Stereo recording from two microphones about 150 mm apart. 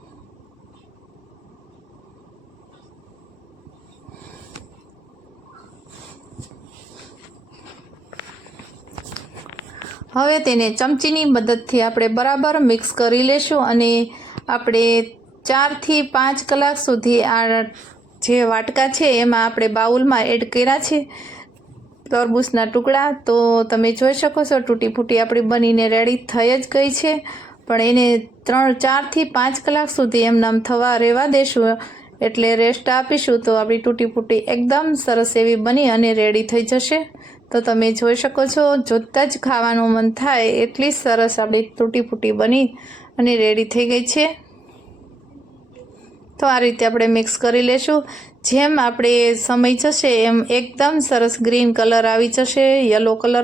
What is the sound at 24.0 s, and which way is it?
Speech, 10° left (ahead or behind).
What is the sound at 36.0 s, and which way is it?
Speech, 10° left (ahead or behind).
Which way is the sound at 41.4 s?
25° left (ahead or behind).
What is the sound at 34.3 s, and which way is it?
A woman's voice, 25° left (ahead or behind).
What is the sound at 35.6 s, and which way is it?
A woman's voice, 20° left (ahead or behind).